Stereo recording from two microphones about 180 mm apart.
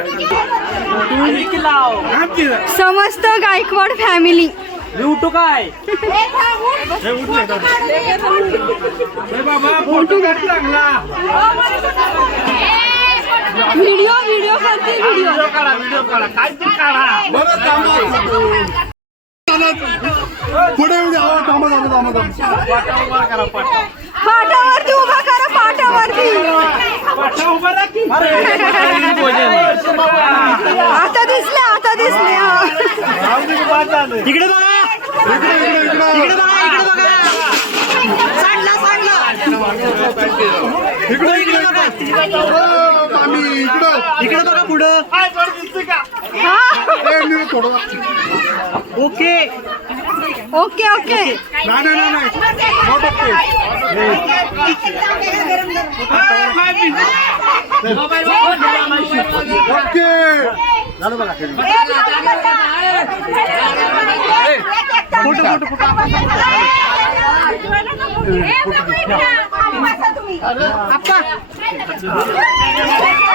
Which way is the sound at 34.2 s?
45° left (ahead or behind).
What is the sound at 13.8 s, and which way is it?
Speech, 30° right (ahead or behind).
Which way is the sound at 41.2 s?
50° left (ahead or behind).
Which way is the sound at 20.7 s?
55° right (ahead or behind).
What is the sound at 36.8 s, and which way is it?
Music, 55° left (ahead or behind).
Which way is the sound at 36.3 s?
50° left (ahead or behind).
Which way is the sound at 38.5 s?
50° left (ahead or behind).